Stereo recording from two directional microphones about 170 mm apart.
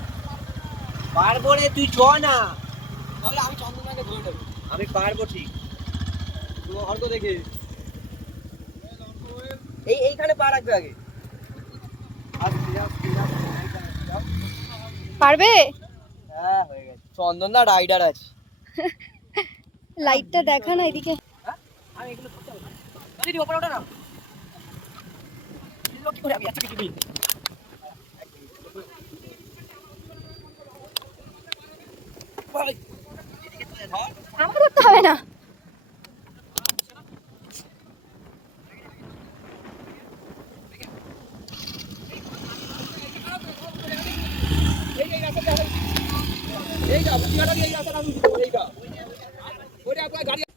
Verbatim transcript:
পারবো রে, তুই চ না। তাহলে আমি চন্দনাকে ধরে নেব। আমি পারবো ঠিক। তুই হরতো দেখে এই এইখানে পা রাখবে আগে। পারবে? হ্যাঁ হয়ে গেছে। চন্দনা রাইডার আছে। লাইটটা দেখা না এদিকে। হ্যাঁ আমি এগুলো করতে হবে। দিদি উপরে ওঠা না। লোক কি করে আমি আজকে দিবি? ভাই এদিকে তুই ধর। আমাকে ধরতে হবে না। এই যা বুঝিয়াটা দিয়ে আসা না এই যা ওরে আপনার গাড়ি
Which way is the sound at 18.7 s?
20° left (ahead or behind).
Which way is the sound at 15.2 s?
5° left (ahead or behind).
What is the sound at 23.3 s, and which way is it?
Speech, 10° left (ahead or behind).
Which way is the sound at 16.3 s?
40° left (ahead or behind).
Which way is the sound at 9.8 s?
90° left.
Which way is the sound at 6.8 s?
50° left (ahead or behind).